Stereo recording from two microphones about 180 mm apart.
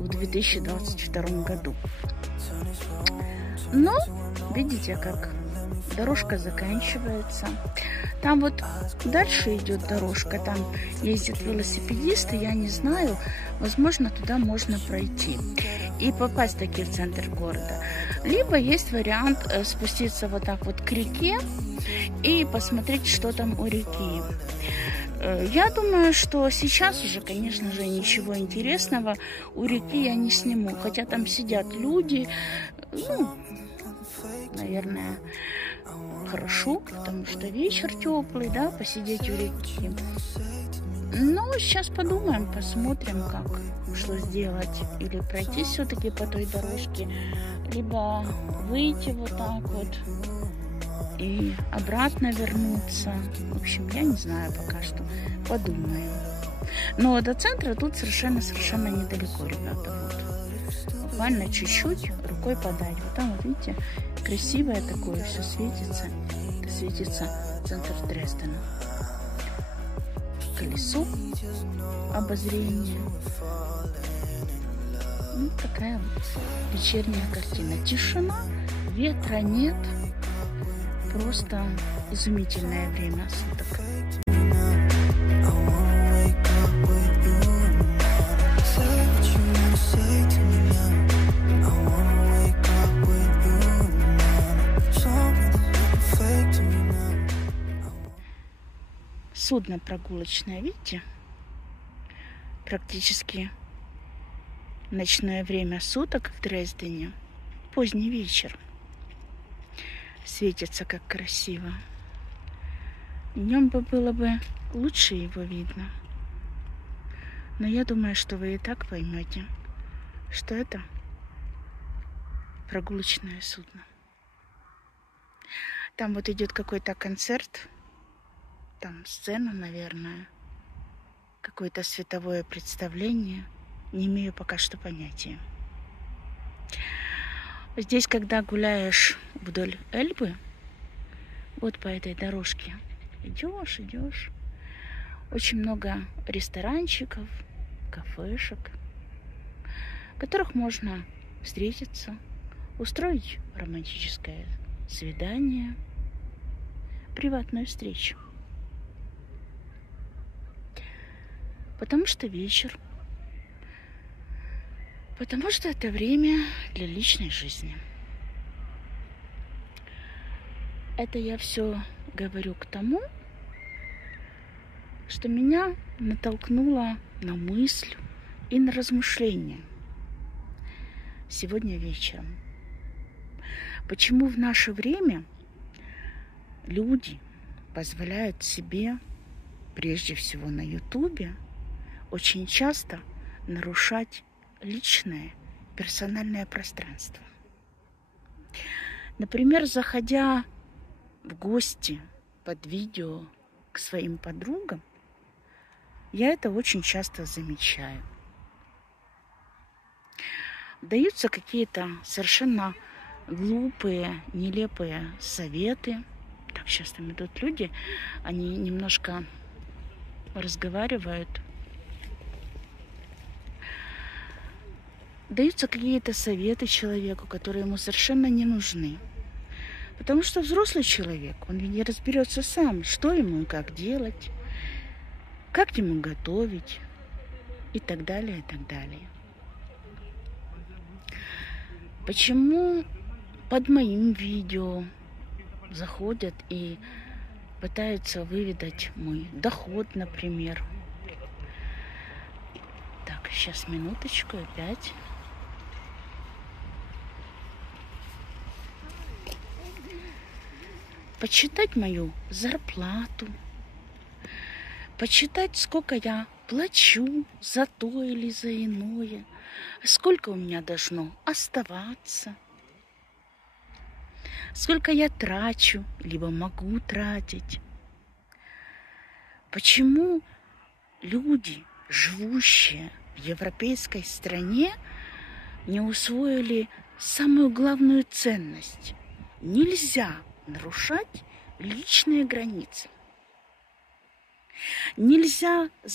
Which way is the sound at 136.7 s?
15° right (ahead or behind).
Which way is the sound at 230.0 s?
30° right (ahead or behind).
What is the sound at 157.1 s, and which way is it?
Speech, 20° right (ahead or behind).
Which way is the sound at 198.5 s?
20° right (ahead or behind).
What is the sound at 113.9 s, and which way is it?
Speech, 10° right (ahead or behind).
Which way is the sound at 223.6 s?
10° right (ahead or behind).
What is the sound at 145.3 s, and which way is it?
Speech, 20° right (ahead or behind).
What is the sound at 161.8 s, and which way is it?
Speech, 20° right (ahead or behind).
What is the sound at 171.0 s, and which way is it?
Speech, 25° right (ahead or behind).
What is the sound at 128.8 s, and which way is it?
Speech, 20° right (ahead or behind).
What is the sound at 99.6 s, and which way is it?
Speech, 15° right (ahead or behind).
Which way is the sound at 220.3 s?
15° right (ahead or behind).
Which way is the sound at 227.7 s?
25° right (ahead or behind).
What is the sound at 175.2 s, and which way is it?
Speech, 30° right (ahead or behind).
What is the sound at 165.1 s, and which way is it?
Speech, 25° right (ahead or behind).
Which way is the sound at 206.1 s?
20° right (ahead or behind).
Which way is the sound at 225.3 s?
15° right (ahead or behind).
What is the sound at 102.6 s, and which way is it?
Speech, 15° right (ahead or behind).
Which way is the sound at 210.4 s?
15° right (ahead or behind).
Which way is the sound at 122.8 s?
25° right (ahead or behind).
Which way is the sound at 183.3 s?
25° right (ahead or behind).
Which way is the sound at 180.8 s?
20° right (ahead or behind).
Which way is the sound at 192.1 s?
30° right (ahead or behind).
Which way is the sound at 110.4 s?
15° right (ahead or behind).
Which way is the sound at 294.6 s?
25° right (ahead or behind).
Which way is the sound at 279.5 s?
25° right (ahead or behind).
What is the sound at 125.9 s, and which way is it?
Speech, 20° right (ahead or behind).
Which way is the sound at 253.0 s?
15° right (ahead or behind).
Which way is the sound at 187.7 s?
20° right (ahead or behind).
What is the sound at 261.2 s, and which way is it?
Speech, 20° right (ahead or behind).